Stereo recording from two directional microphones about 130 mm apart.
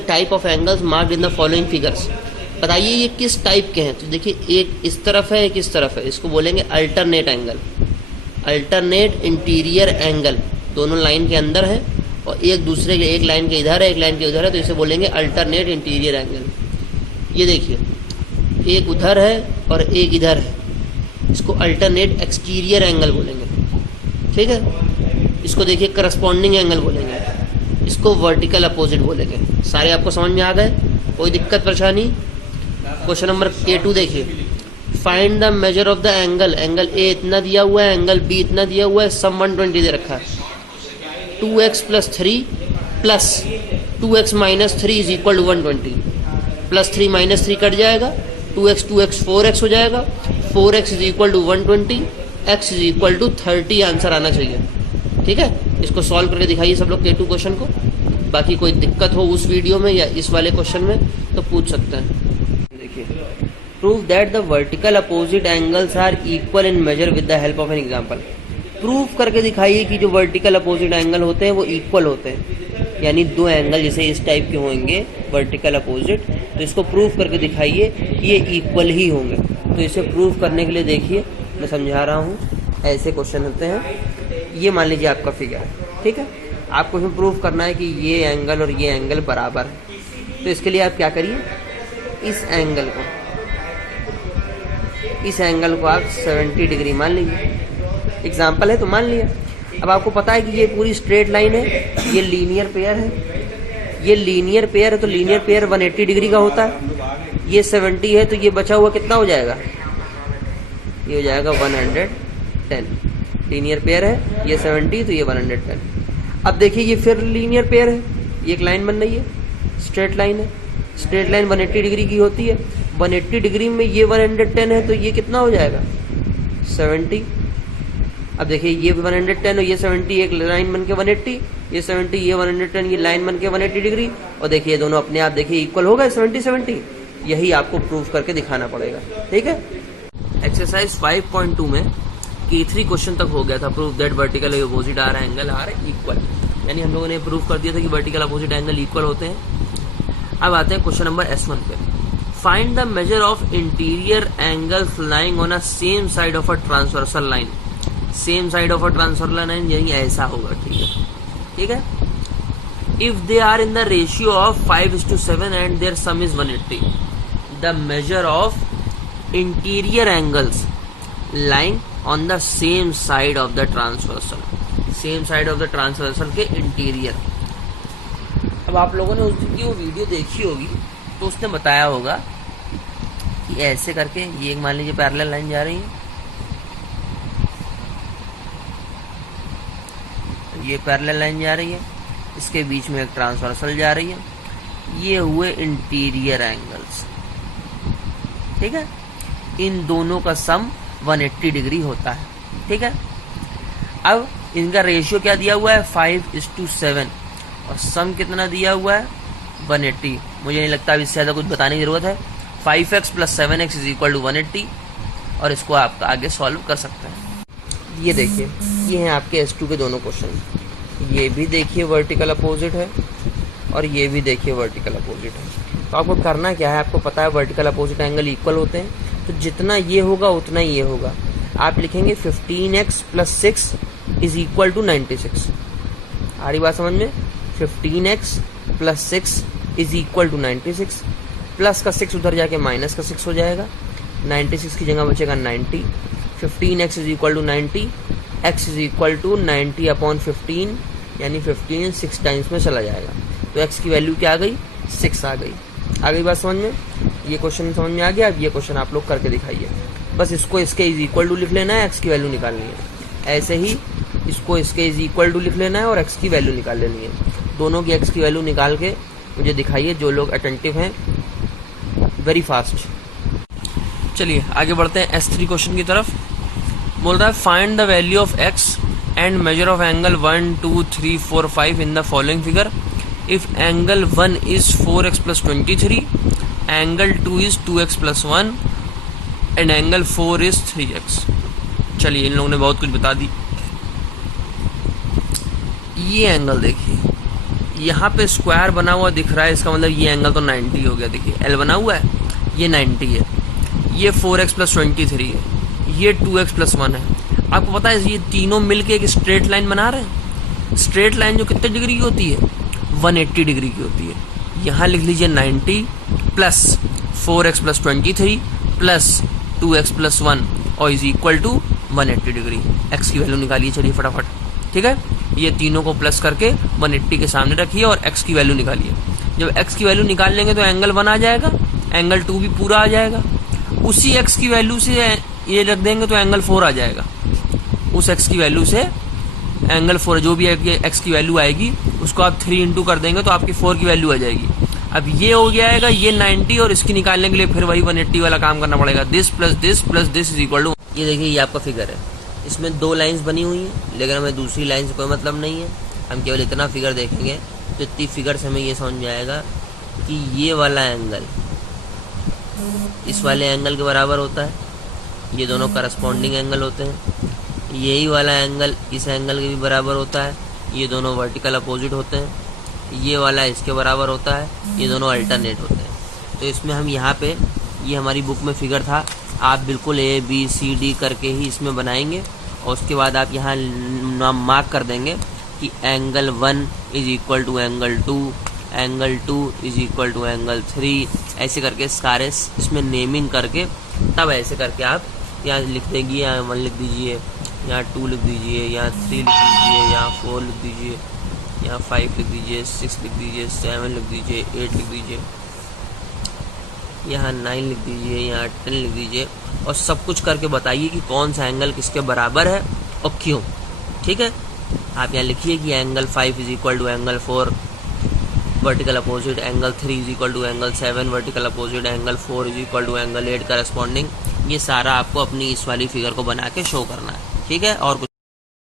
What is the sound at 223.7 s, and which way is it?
Speech, 10° left (ahead or behind).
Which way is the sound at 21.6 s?
5° right (ahead or behind).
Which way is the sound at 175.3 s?
10° left (ahead or behind).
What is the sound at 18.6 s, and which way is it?
A woman's voice, 5° right (ahead or behind).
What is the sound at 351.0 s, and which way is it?
Speech, 5° right (ahead or behind).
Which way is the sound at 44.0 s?
5° right (ahead or behind).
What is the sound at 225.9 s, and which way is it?
Speech, 15° left (ahead or behind).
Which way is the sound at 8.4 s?
Centre (ahead or behind).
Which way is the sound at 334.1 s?
10° left (ahead or behind).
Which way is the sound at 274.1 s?
10° left (ahead or behind).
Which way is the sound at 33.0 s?
5° right (ahead or behind).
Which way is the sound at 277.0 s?
10° left (ahead or behind).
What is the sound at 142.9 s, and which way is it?
Speech, 15° left (ahead or behind).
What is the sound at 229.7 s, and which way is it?
Speech, 15° left (ahead or behind).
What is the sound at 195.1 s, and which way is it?
Speech, 15° right (ahead or behind).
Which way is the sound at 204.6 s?
15° right (ahead or behind).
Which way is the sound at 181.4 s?
10° right (ahead or behind).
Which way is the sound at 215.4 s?
10° right (ahead or behind).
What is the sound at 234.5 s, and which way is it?
Speech, 10° left (ahead or behind).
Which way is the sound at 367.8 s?
5° right (ahead or behind).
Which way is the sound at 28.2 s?
10° right (ahead or behind).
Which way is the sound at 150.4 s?
15° left (ahead or behind).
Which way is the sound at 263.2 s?
10° left (ahead or behind).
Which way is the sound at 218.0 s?
15° left (ahead or behind).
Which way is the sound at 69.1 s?
10° left (ahead or behind).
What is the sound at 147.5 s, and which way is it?
Speech, 15° left (ahead or behind).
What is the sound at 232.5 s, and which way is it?
Speech, 15° left (ahead or behind).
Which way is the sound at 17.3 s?
5° right (ahead or behind).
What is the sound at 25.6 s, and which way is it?
A man's voice, 5° right (ahead or behind).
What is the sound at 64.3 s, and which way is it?
A woman's voice, 10° left (ahead or behind).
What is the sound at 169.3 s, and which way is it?
A man's voice, 10° left (ahead or behind).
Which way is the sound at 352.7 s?
Centre (ahead or behind).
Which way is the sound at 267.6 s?
15° left (ahead or behind).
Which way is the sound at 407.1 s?
10° right (ahead or behind).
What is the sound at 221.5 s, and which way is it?
Speech, 10° left (ahead or behind).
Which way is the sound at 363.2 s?
5° right (ahead or behind).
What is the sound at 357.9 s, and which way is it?
Speech, 5° right (ahead or behind).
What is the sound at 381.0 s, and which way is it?
Speech, 5° right (ahead or behind).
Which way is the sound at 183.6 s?
15° right (ahead or behind).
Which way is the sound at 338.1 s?
10° left (ahead or behind).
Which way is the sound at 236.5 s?
10° left (ahead or behind).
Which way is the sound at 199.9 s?
15° right (ahead or behind).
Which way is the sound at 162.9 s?
15° left (ahead or behind).